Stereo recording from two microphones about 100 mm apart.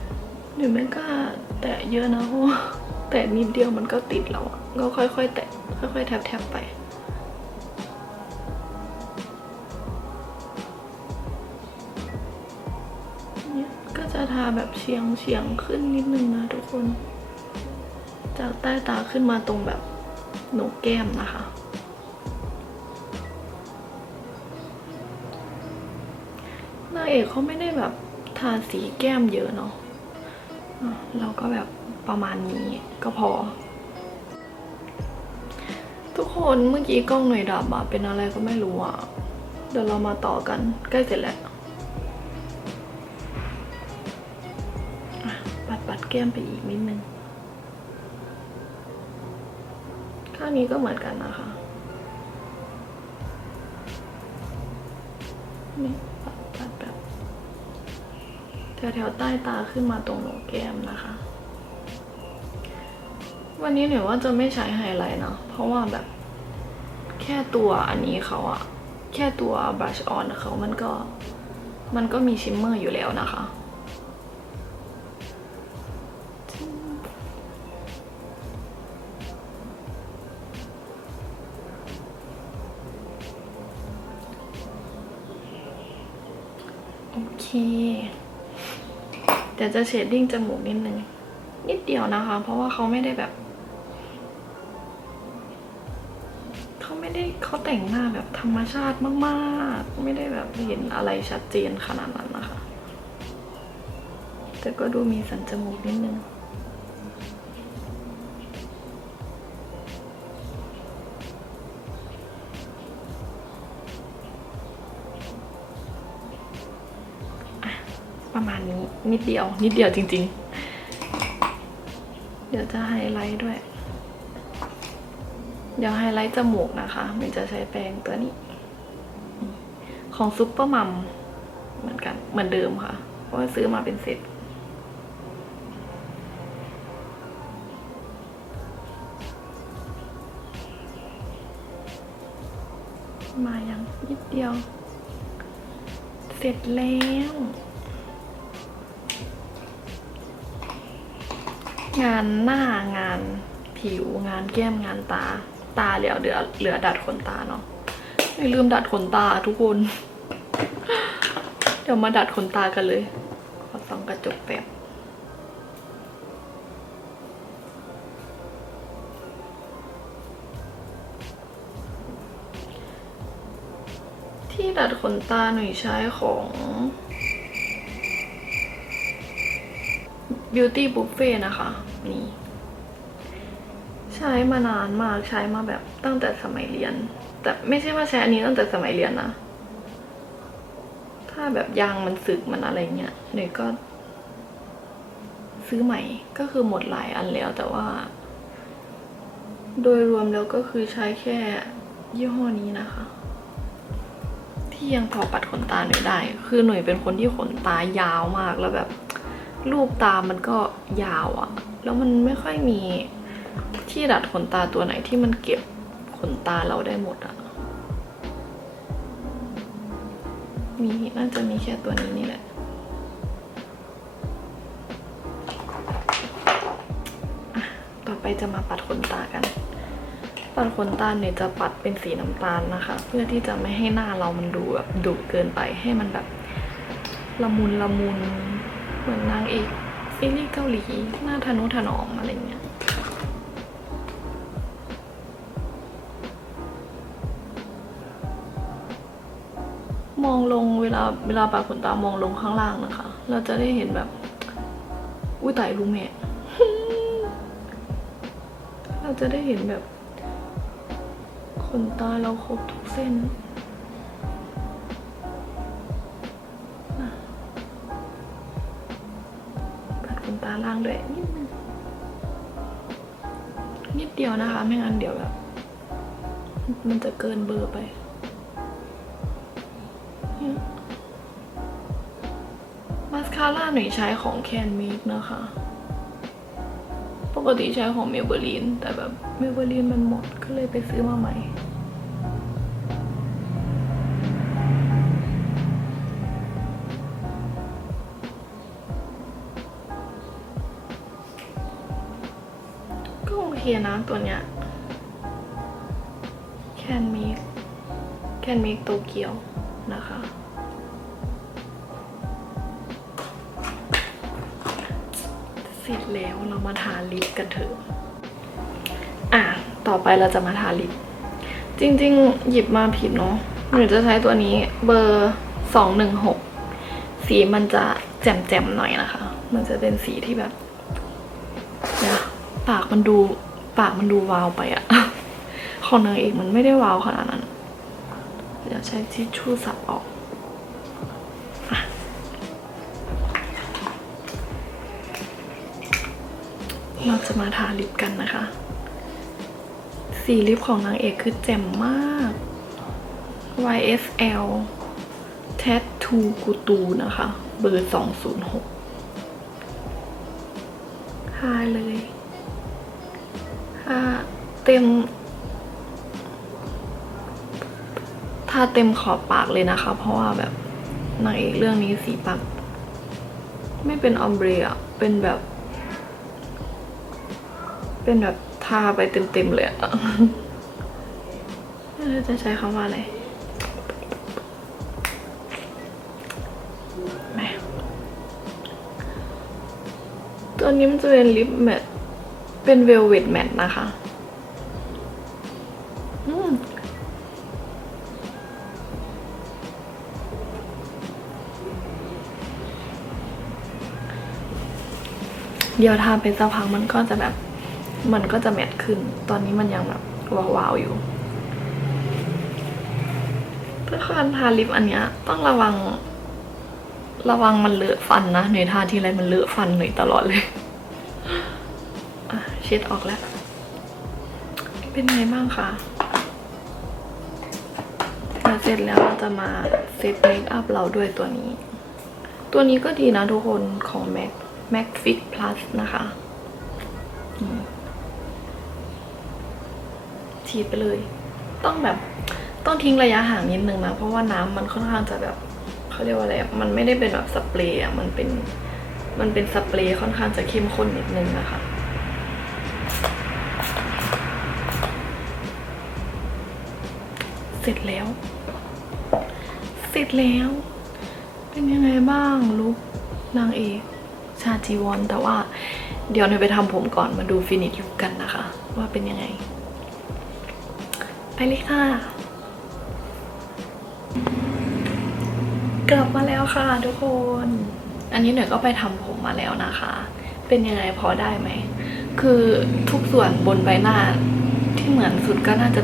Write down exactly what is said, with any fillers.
หรือไม่ก็แตะเยอะนะเพราะแตะนิดเดียวมันก็ติดแล้วก็ค่อยๆแตะค่อยๆแทบๆไปเนี่ยก็จะทาแบบเฉียงเฉียงขึ้นนิดนึงนะทุกคนจากใต้ตาขึ้นมาตรงแบบโหนกแก้มนะคะนางเอกเขาไม่ได้แบบทาสีแก้มเยอะเนาะเราก็แบบประมาณนี้ก็พอทุกคนเมื่อกี้กล้องหน่อยดับอะเป็นอะไรก็ไม่รู้อะเดี๋ยวเรามาต่อกันใกล้เสร็จแล้วปัดปัดแก้มไปอีกนิดนึงข้างนี้ก็เหมือนกันนะคะนี่ปัดปัดแบบแถวๆใต้ตาขึ้นมาตรงโหนกแก้มนะคะวันนี้หนูว่าจะไม่ใช้ไฮไลท์นะเพราะว่าแบบแค่ตัวอันนี้เขาอะแค่ตัวบลัชออนเขามันก็มันก็มีชิมเมอร์อยู่แล้วนะคะโอเคเดี๋ยวจะเชดดิ้งจมูกนิดนึงนิดเดียวนะคะเพราะว่าเขาไม่ได้แบบเขาไม่ได้เขาแต่งหน้าแบบธรรมชาติมากๆไม่ได้แบบเห็นอะไรชัดเจนขนาดนั้นนะคะแต่ก็ดูมีสันจมูกนิดนึงประมาณนี้นิดเดียวนิดเดียวจริงๆเดี๋ยวจะไฮไลท์ด้วยเดี๋ยวไฮไลท์จมูกนะคะมันจะใช้แปรงตัวนี้ของซุปเปอร์มัมเหมือนกันเหมือนเดิมค่ะเพราะว่าซื้อมาเป็นเซตมาอย่างนิดเดียวเสร็จแล้วงานหน้างานผิวงานแก้มงานตาตาเหลือเหลือเหลือดัดขนตาเนาะไม่ลืมดัดขนตาทุกคนเดี๋ยวมาดัดขนตากันเลยขอส่องกระจกแป๊บที่ดัดขนตาหนูใช้ของ Beauty Buffet นะคะนี่ใช้มานานมากใช้มาแบบตั้งแต่สมัยเรียนแต่ไม่ใช่ว่าใช้อันนี้ตั้งแต่สมัยเรียนนะถ้าแบบยางมันสึกมันอะไรเงี้ยหนูก็ซื้อใหม่ก็คือหมดหลายอันแล้วแต่ว่าโดยรวมแล้วก็คือใช้แค่ยี่ห้อนี้นะคะที่ยังพอปัดขนตาหนูได้คือหนูเป็นคนที่ขนตายาวมากแล้วแบบรูปตามันก็ยาวอะแล้วมันไม่ค่อยมีที่ดัดขนตาตัวไหนที่มันเก็บขนตาเราได้หมดอะมีน่าจะมีแค่ตัวนี้นี่แหละต่อไปจะมาปัดขนตากันปัดขนตาเนี่ยจะปัดเป็นสีน้ำตาลนะคะเพื่อที่จะไม่ให้หน้าเรามันดูแบบดุเกินไปให้มันแบบละมุนละมุนเหมือนนางเอกซีรีส์เกาหลีหน้าทะนุถนอมอะไรเงี้ย มองลงเวลาเวลาปาดขนตามองลงข้างล่างนะคะเราจะได้เห็นแบบอุ้ยตายรู้แม่ เราจะได้เห็นแบบขนตาเราครบทุกเส้นปัดขนตาล่างด้วยนิดนึงนิดเดียวนะคะไม่งั้นเดี๋ยวแบบมันจะเกินเบอร์ไปมาสคาร่าหนูใช้ของแคนเมคนะคะปกติใช้ของเมเบอร์ลินแต่แบบเมเบอร์ลินมันหมดก็เลยไปซื้อมาใหม่ก็โอเคนะตัวเนี้ยแคนเมคแคนเมคโตเกียวนะคะเสร็จแล้วเรามาทาลิปกันเถอะอ่ะต่อไปเราจะมาทาลิปจริงๆหยิบมาผิดเนาะหนูจะใช้ตัวนี้เบอร์สองหนึ่งหกสีมันจะแจ่มๆหน่อยนะคะมันจะเป็นสีที่แบบเนี่ยปากมันดูปากมันดูวาวไปอะของนางเอกมันไม่ได้วาวขนาดนั้นเดี๋ยวใช้ทิชชู่สับออกเราจะมาทาลิปกันนะคะสีลิปของนางเอกคือแจ่มมาก วาย เอส แอล Tattoo Gutu นะคะเบอร์สองศูนย์หกทาเลยทาเต็มทาเต็มขอบปากเลยนะคะเพราะว่าแบบนางเอกเรื่องนี้สีปากไม่เป็นออมเบรอะเป็นแบบเป็นแบบทาไปเต็มๆเลยอะจะใช้คำว่าอะไรแม่ตัวนี้มันจะเป็นลิปแมทเป็นเวลเวทแมทนะคะเดี๋ยวทาไปสักพักมันก็จะแบบมันก็จะแมทขึ้นตอนนี้มันยังแบบวาวๆอยู่ถ้าการทาลิปอันเนี้ยต้องระวังระวังมันเลอะฟันนะหน่วยทาทีไรมันเลอะฟันหน่วยตลอดเลยอ่ะเช็ดออกแล้วเป็นไงบ้างคะเสร็จแล้วเราจะมาเซตเมคอัพเราด้วยตัวนี้ตัวนี้ก็ดีนะทุกคนของ MAC MAC Fix Plus นะคะฉีดไปเลยต้องแบบต้องทิ้งระยะห่างนิดนึงนะเพราะว่าน้ำมันค่อนข้างจะแบบเขาเรียกว่าอะไรมันไม่ได้เป็นแบบสเปรย์อ่ะมันเป็นมันเป็นสเปรย์ค่อนข้างจะเข้มข้นนิดนึงนะคะเสร็จแล้วเสร็จแล้วเป็นยังไงบ้างลุคนางเอกชาจีวอนแต่ว่าเดี๋ยวหนูไปทำผมก่อนมาดูฟินิชลุคกันนะคะว่าเป็นยังไงไปเลยค่ะกลับมาแล้วค่ะทุกคนอันนี้หนูก็ไปทำผมมาแล้วนะคะเป็นยังไงพอได้ไหมคือทุกส่วนบนใบหน้าที่เหมือนสุดก็น่าจะ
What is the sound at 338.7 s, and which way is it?
A woman's voice, 5° left (ahead or behind).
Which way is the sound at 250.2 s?
Centre (ahead or behind).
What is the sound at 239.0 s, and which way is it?
A woman's voice, 5° left (ahead or behind).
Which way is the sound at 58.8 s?
Centre (ahead or behind).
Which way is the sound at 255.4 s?
Centre (ahead or behind).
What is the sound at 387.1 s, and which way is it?
Music, 5° left (ahead or behind).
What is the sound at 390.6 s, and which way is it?
Speech, 5° left (ahead or behind).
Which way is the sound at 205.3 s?
Centre (ahead or behind).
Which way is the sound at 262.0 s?
Centre (ahead or behind).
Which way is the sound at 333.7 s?
5° left (ahead or behind).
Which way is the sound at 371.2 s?
5° left (ahead or behind).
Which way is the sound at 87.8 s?
5° left (ahead or behind).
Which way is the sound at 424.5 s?
5° left (ahead or behind).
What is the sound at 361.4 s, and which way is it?
Speech, 5° left (ahead or behind).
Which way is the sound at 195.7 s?
Centre (ahead or behind).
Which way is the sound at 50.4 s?
Centre (ahead or behind).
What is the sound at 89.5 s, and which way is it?
Speech, centre (ahead or behind).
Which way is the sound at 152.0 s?
5° left (ahead or behind).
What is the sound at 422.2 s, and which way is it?
Whispering, 5° left (ahead or behind).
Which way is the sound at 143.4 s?
5° left (ahead or behind).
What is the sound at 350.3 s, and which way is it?
Speech, 5° left (ahead or behind).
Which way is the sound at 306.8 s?
Centre (ahead or behind).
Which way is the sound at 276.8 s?
5° left (ahead or behind).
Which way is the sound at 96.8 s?
5° left (ahead or behind).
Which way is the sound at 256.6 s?
5° left (ahead or behind).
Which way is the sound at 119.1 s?
Centre (ahead or behind).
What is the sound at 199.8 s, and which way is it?
A woman's voice, 10° left (ahead or behind).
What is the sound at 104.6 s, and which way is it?
A woman's voice, 5° left (ahead or behind).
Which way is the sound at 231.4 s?
Centre (ahead or behind).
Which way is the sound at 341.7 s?
5° left (ahead or behind).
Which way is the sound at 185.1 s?
5° left (ahead or behind).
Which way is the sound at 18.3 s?
5° left (ahead or behind).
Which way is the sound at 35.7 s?
Centre (ahead or behind).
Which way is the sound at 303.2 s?
Centre (ahead or behind).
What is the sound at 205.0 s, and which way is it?
Speech, 25° left (ahead or behind).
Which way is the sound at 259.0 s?
Centre (ahead or behind).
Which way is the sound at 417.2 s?
5° left (ahead or behind).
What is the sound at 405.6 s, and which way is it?
A woman's voice, 5° left (ahead or behind).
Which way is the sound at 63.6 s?
Centre (ahead or behind).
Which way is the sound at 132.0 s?
Centre (ahead or behind).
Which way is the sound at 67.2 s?
Centre (ahead or behind).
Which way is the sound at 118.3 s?
Centre (ahead or behind).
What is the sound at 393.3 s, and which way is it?
Speech, 5° left (ahead or behind).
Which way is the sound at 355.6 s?
5° left (ahead or behind).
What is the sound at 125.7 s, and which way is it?
A woman's voice, centre (ahead or behind).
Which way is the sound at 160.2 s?
25° left (ahead or behind).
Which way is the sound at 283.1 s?
5° left (ahead or behind).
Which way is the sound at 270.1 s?
Centre (ahead or behind).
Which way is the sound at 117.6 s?
Centre (ahead or behind).